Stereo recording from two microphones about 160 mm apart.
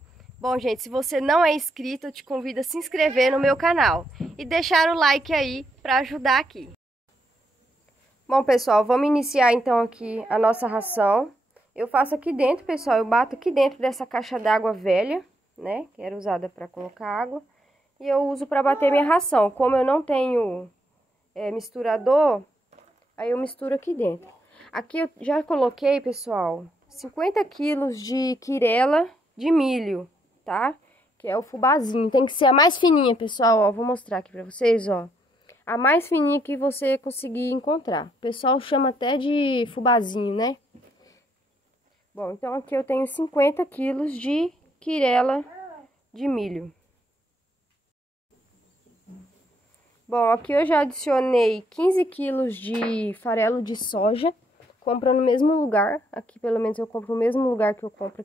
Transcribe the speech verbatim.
Bom, gente, se você não é inscrito, eu te convido a se inscrever no meu canal e deixar o like aí para ajudar aqui. Bom, pessoal, vamos iniciar então aqui a nossa ração. Eu faço aqui dentro, pessoal, eu bato aqui dentro dessa caixa d'água velha, né, que era usada para colocar água. E eu uso para bater minha ração. Como eu não tenho é, misturador, aí eu misturo aqui dentro. Aqui eu já coloquei, pessoal, cinquenta quilos de quirela de milho, tá? Que é o fubazinho. Tem que ser a mais fininha, pessoal, ó. Vou mostrar aqui pra vocês, ó. A mais fininha que você conseguir encontrar. O pessoal chama até de fubazinho, né? Bom, então aqui eu tenho cinquenta quilos de quirela de milho. Bom, aqui eu já adicionei quinze quilos de farelo de soja. Compra no mesmo lugar. Aqui, pelo menos, eu compro no mesmo lugar que eu compro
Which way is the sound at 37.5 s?
30° left (ahead or behind).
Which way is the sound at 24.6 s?
5° left (ahead or behind).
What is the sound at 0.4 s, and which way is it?
A woman's voice, centre (ahead or behind).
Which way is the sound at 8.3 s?
Centre (ahead or behind).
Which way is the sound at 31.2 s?
15° left (ahead or behind).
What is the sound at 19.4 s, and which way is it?
A woman's voice, 10° left (ahead or behind).